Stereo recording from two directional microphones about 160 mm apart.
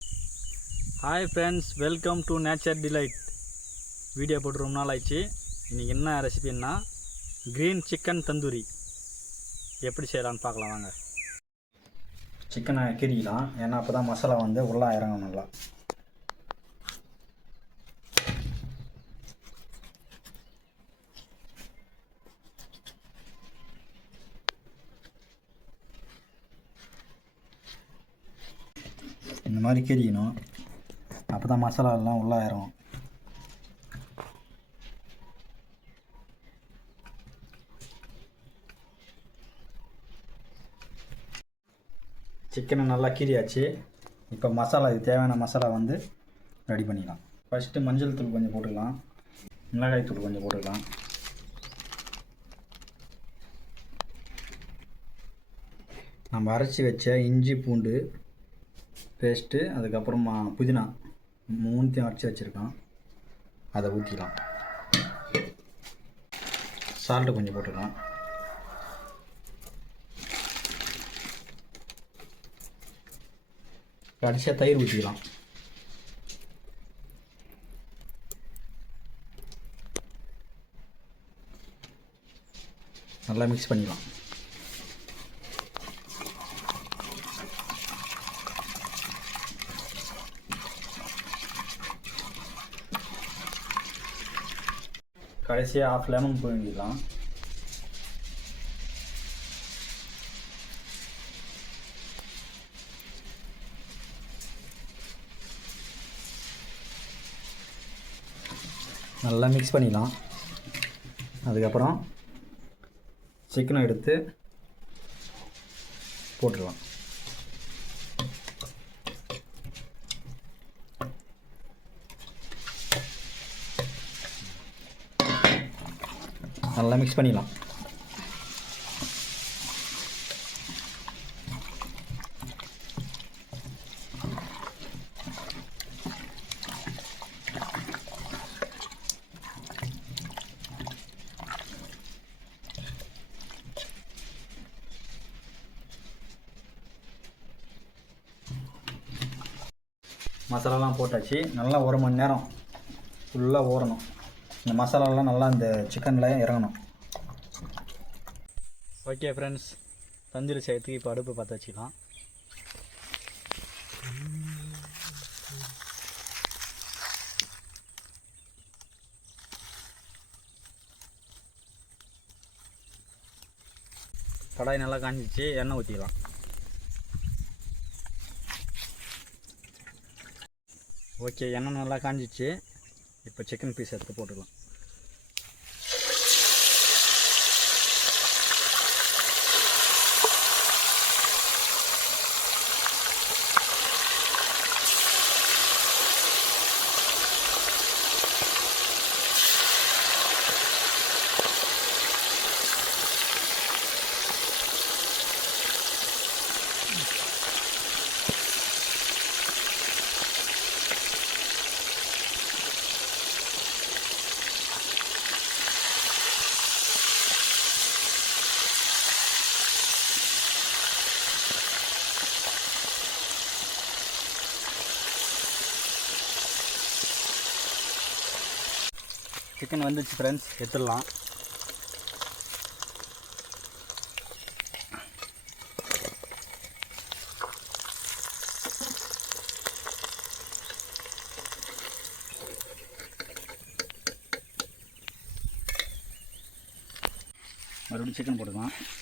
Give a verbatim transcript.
Hi friends, welcome to nature delight. Video போட்டு ரொம்ப நாள் ஆயிடுச்சு. இன்றைக்கி என்ன ரெசிபின்னா க்ரீன் சிக்கன் தந்தூரி எப்படி செய்யலான்னு பார்க்கலாம் வாங்க. சிக்கனை கீறிக்கலாம், ஏன்னா அப்போ தான் மசாலா வந்து உள்ளே இறங்கும் நல்லா. இந்த மாதிரி கீறிக்கணும், அப்போ தான் மசாலா எல்லாம் உள்ளே இறங்கும். சிக்கனை நல்லா கீறியாச்சு. இப்போ மசாலா, இது தேவையான மசாலா வந்து ரெடி பண்ணிக்கலாம். ஃபஸ்ட்டு மஞ்சள் தூள் கொஞ்சம் போட்டுக்கலாம், மிளகாய் தூள் கொஞ்சம் போட்டுக்கலாம், நம்ம அரைச்சி வச்ச இஞ்சி பூண்டு பேஸ்ட்டு, அதுக்கப்புறமா புதினா மூணுத்தையும் அரைச்சி வச்சுருக்கோம், அதை ஊற்றிக்கலாம். சால்ட்டு கொஞ்சம் போட்டுக்கலாம். கடைசியாக தயிர் ஊற்றிக்கலாம். நல்லா மிக்ஸ் பண்ணிக்கலாம். கடைசியாக ஆஃப் லெமன் புழிஞ்சிக்கலாம். நல்லா மிக்ஸ் பண்ணிக்கலாம். அதுக்கப்புறம் சிக்கனை எடுத்து போட்டுடலாம். நல்லா மிக்ஸ் பண்ணிடலாம். மசாலாலாம் போட்டாச்சு. நல்லா ஒரு மணி நேரம் ஃபுல்லாக ஊறணும். இந்த மசாலாலாம் நல்லா இந்த சிக்கனில் இறங்கணும். ஓகே ஃப்ரெண்ட்ஸ், தந்தூரி செய்யறதுக்கு இப்போ அடுப்பு பற்ற வச்சுக்கலாம். கடாய் நல்லா காஞ்சிச்சு, எண்ணெய் ஊற்றிக்கலாம். ஓகே, எண்ணெய் நல்லா காஞ்சிச்சு. இப்போ சிக்கன் பீஸ் எடுத்து போட்டுக்கலாம். சிக்கன் வந்துச்சு ஃப்ரெண்ட்ஸ், எடுத்துடலாம். மறுபடியும் சிக்கன் போட்டுக்கலாம்.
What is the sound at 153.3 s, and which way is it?
Speech, 5° left (ahead or behind).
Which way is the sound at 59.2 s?
10° left (ahead or behind).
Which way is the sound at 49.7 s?
5° left (ahead or behind).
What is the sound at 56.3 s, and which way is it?
Speech, 25° left (ahead or behind).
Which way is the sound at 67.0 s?
5° right (ahead or behind).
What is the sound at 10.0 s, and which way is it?
Speech, 5° left (ahead or behind).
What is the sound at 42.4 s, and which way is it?
Speech, 5° left (ahead or behind).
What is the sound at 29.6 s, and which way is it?
Speech, centre (ahead or behind).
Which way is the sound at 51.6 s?
15° left (ahead or behind).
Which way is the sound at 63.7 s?
10° left (ahead or behind).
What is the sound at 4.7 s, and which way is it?
Speech, 5° left (ahead or behind).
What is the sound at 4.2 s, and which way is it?
Speech, 5° left (ahead or behind).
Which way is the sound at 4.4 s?
25° left (ahead or behind).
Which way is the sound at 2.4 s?
5° left (ahead or behind).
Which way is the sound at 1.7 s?
5° left (ahead or behind).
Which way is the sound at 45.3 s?
15° left (ahead or behind).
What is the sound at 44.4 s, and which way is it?
Speech, 20° left (ahead or behind).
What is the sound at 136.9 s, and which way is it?
Water, 15° left (ahead or behind).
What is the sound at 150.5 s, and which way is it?
Speech, 5° left (ahead or behind).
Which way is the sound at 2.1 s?
20° left (ahead or behind).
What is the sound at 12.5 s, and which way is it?
Speech, 5° left (ahead or behind).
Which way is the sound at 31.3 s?
10° right (ahead or behind).